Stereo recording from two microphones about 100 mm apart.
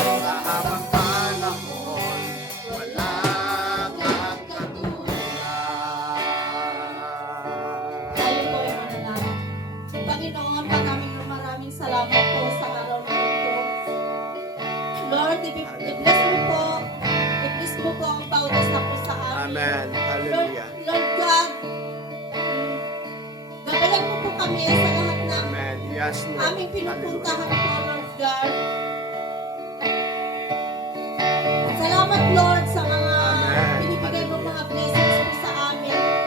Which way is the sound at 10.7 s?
45° right (ahead or behind).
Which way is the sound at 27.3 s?
40° right (ahead or behind).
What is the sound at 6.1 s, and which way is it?
Music, 40° right (ahead or behind).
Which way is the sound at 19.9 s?
35° right (ahead or behind).